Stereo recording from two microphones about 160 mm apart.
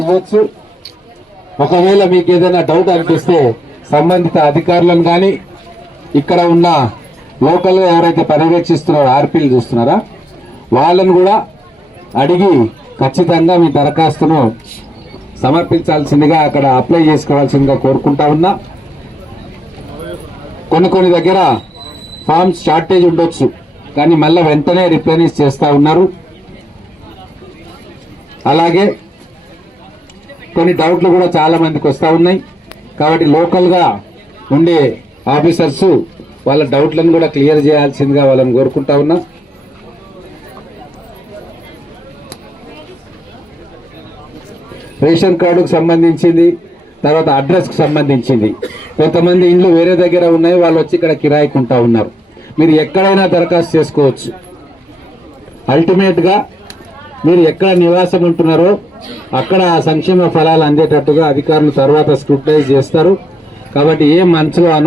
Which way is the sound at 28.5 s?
10° left (ahead or behind).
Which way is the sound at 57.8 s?
15° left (ahead or behind).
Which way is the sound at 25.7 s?
15° left (ahead or behind).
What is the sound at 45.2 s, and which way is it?
A man's voice, 15° left (ahead or behind).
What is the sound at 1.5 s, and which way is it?
A man's voice, 20° left (ahead or behind).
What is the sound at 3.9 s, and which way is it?
A man's voice, 10° left (ahead or behind).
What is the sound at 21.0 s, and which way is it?
A man's voice, 5° left (ahead or behind).